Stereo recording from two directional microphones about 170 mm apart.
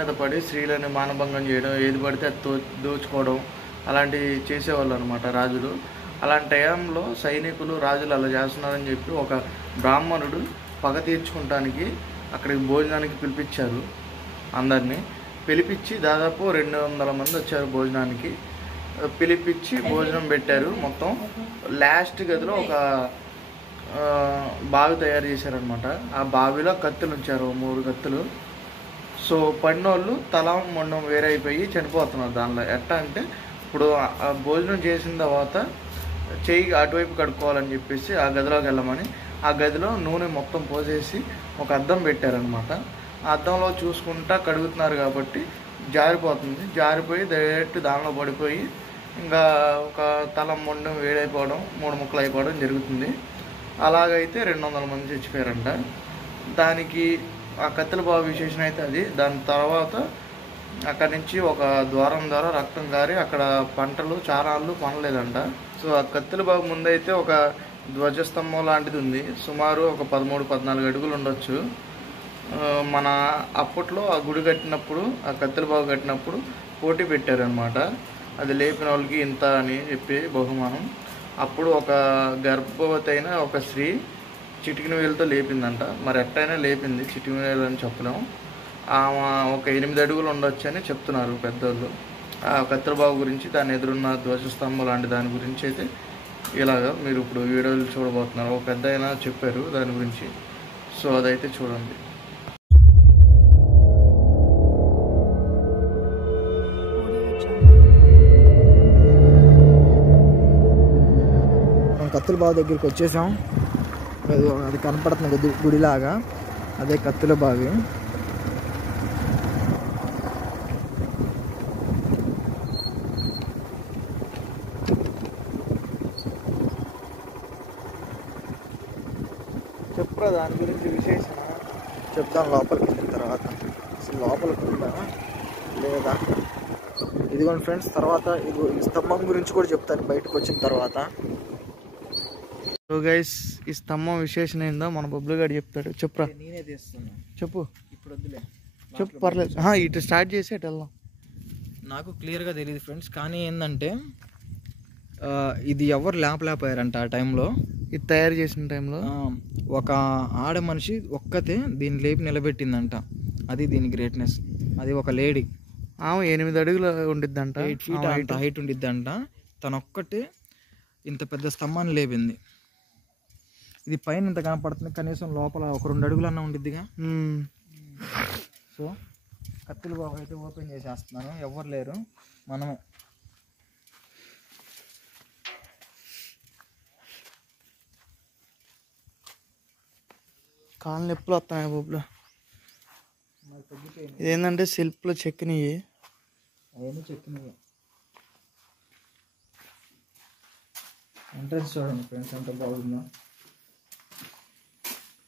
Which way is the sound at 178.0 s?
Centre (ahead or behind).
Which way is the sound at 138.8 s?
15° left (ahead or behind).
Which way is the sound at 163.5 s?
10° left (ahead or behind).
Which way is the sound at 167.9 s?
10° right (ahead or behind).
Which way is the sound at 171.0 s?
45° left (ahead or behind).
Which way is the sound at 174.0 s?
5° left (ahead or behind).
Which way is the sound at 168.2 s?
40° left (ahead or behind).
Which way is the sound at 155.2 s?
40° left (ahead or behind).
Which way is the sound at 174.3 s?
15° right (ahead or behind).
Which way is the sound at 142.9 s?
Centre (ahead or behind).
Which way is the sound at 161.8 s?
35° left (ahead or behind).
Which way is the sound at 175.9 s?
20° right (ahead or behind).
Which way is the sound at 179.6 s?
Centre (ahead or behind).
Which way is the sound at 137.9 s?
10° right (ahead or behind).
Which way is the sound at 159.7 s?
15° left (ahead or behind).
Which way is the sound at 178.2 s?
20° left (ahead or behind).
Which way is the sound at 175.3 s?
40° right (ahead or behind).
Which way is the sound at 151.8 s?
35° left (ahead or behind).